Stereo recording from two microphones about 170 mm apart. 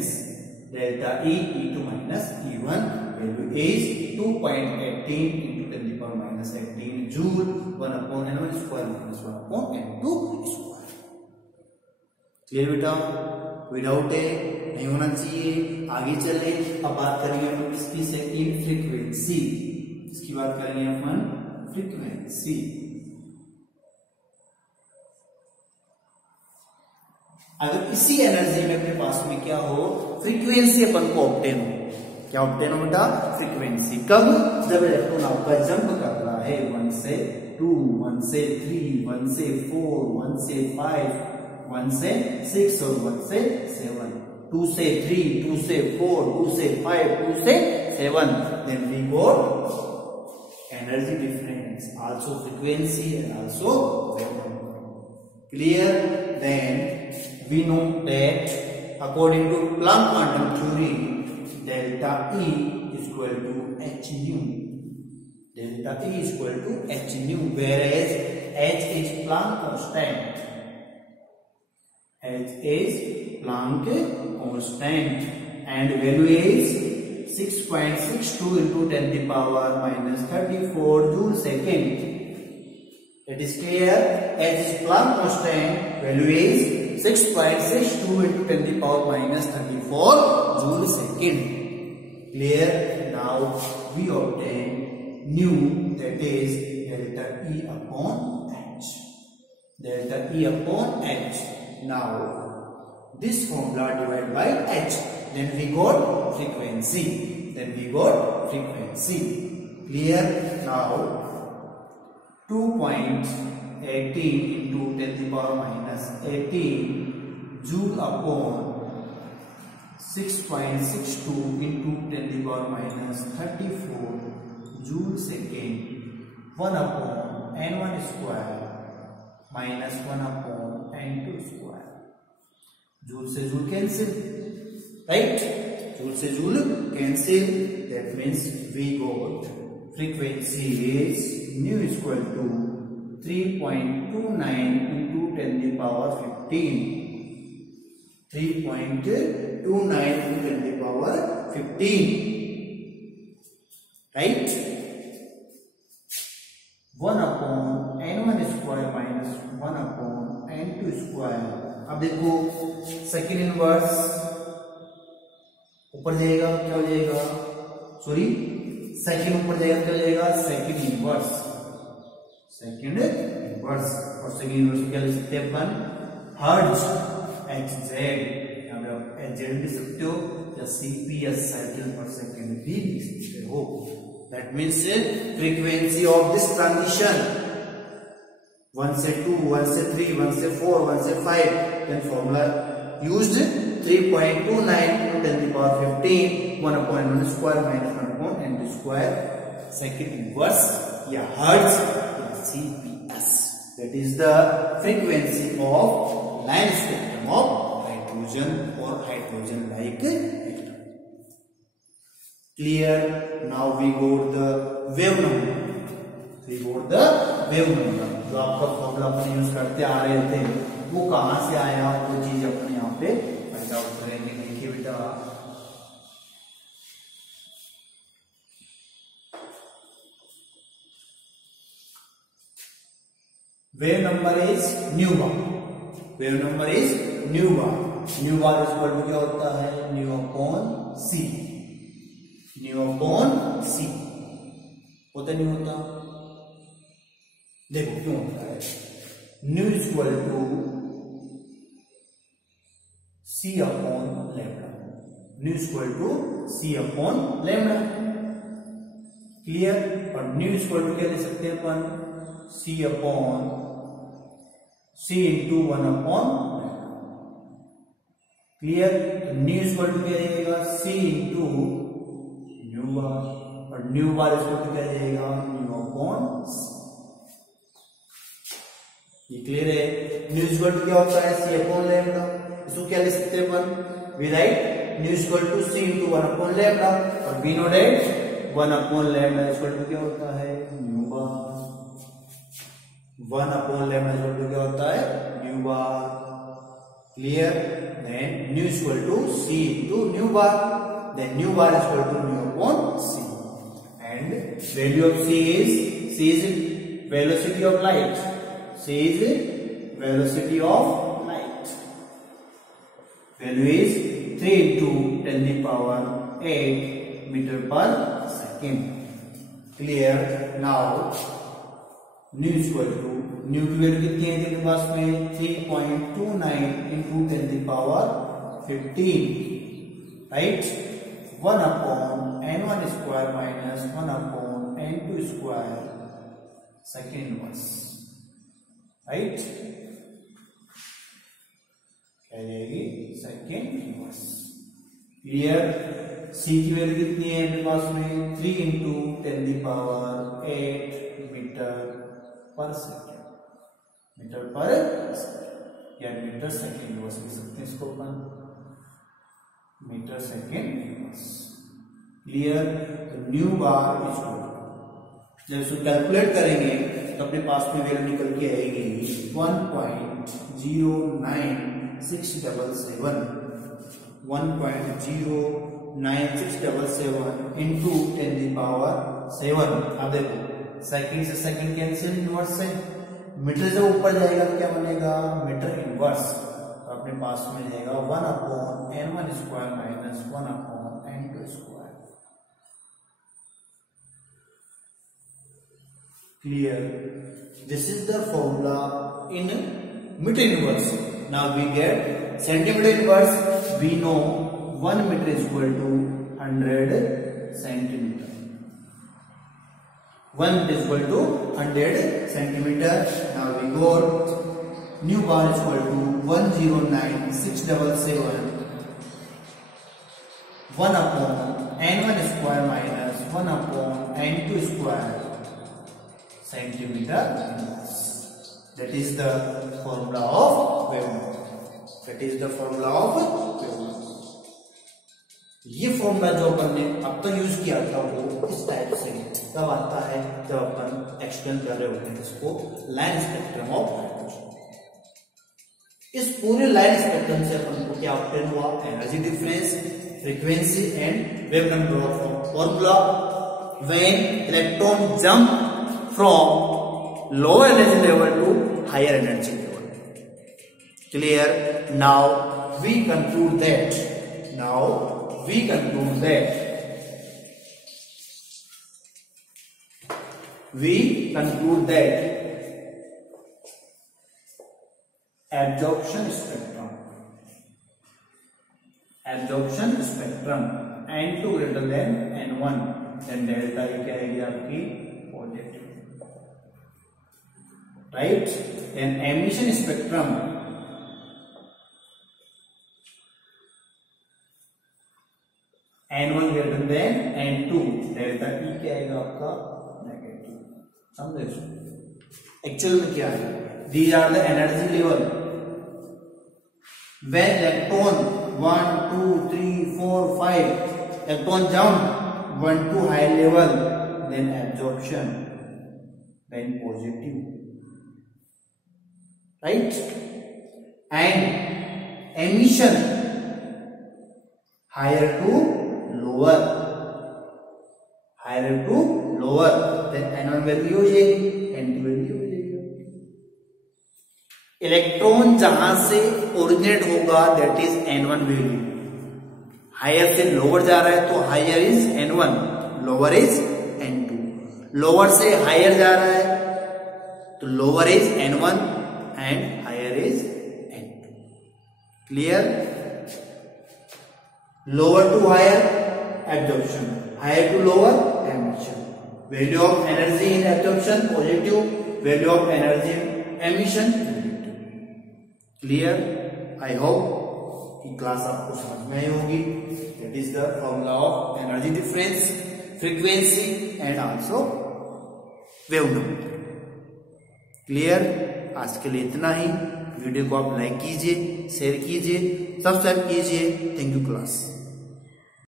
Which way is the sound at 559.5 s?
10° right (ahead or behind).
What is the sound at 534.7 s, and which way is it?
Speech, 10° right (ahead or behind).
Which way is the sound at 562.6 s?
Centre (ahead or behind).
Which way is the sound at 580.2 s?
10° right (ahead or behind).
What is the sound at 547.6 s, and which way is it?
A man's voice, centre (ahead or behind).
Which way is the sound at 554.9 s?
5° right (ahead or behind).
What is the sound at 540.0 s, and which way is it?
A man's voice, 10° left (ahead or behind).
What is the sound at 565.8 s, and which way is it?
A man's voice, 10° right (ahead or behind).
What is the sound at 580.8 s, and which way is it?
Mantra, centre (ahead or behind).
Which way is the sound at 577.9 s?
Centre (ahead or behind).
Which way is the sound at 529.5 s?
Centre (ahead or behind).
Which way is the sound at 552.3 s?
Centre (ahead or behind).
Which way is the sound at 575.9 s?
Centre (ahead or behind).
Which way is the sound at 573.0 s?
30° right (ahead or behind).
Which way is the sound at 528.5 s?
Centre (ahead or behind).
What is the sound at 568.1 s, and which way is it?
A man's voice, 15° right (ahead or behind).